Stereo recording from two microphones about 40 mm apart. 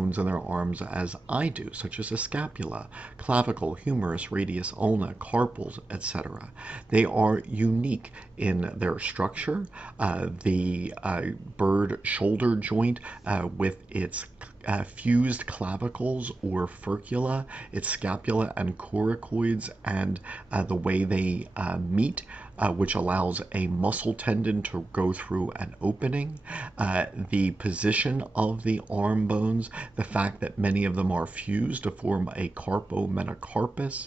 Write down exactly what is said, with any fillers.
bones in their arms as I do, such as the scapula, clavicle, humerus, radius, ulna, carpals, et cetera. They are unique in their structure. Uh, the uh, bird shoulder joint uh, with its Uh, fused clavicles or furcula, its scapula and coracoids, and uh, the way they uh, meet, uh, which allows a muscle tendon to go through an opening, uh, the position of the arm bones, the fact that many of them are fused to form a carpometacarpus,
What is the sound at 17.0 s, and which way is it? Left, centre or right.
Speech, right.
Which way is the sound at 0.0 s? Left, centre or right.
Right.